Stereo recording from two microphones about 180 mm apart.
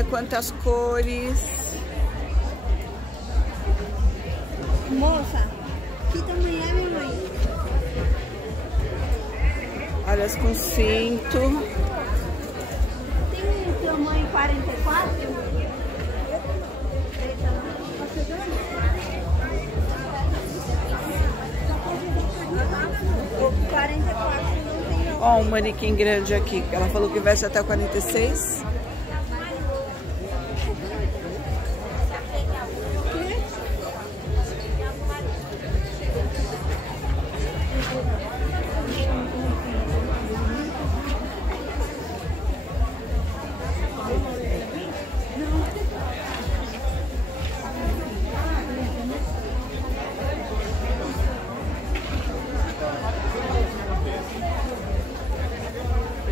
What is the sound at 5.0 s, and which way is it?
Speech, 45° right (ahead or behind).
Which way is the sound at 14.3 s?
40° right (ahead or behind).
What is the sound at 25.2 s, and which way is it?
A woman's voice, 10° left (ahead or behind).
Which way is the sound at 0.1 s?
Centre (ahead or behind).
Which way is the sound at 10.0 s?
15° left (ahead or behind).